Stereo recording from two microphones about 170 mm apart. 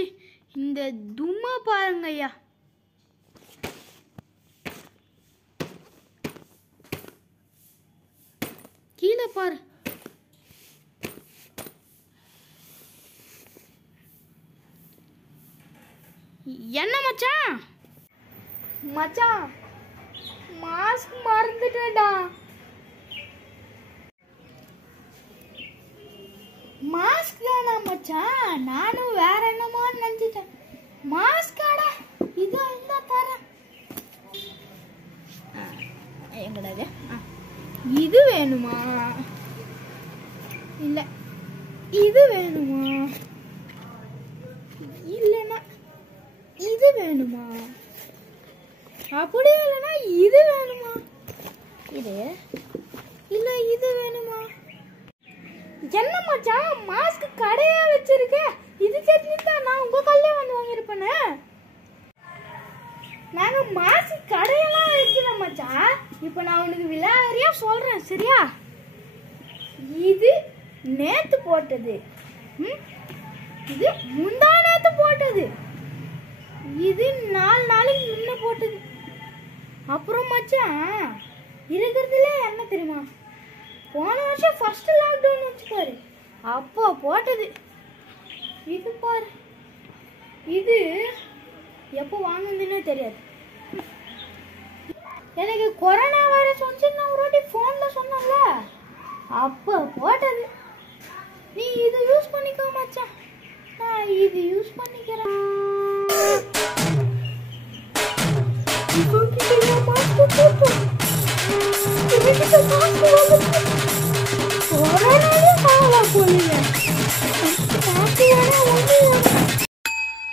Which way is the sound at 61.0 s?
5° left (ahead or behind).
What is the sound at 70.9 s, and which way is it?
A child's voice, 40° right (ahead or behind).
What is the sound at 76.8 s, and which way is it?
A child's voice, 40° right (ahead or behind).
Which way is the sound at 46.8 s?
20° right (ahead or behind).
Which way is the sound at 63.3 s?
45° right (ahead or behind).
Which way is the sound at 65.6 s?
50° right (ahead or behind).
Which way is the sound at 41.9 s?
15° right (ahead or behind).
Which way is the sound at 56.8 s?
10° right (ahead or behind).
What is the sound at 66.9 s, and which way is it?
A child's voice, 45° right (ahead or behind).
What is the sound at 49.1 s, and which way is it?
A child's voice, 30° right (ahead or behind).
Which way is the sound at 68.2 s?
20° right (ahead or behind).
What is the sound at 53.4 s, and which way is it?
A child's voice, 10° right (ahead or behind).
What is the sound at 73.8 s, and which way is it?
Speech, 40° right (ahead or behind).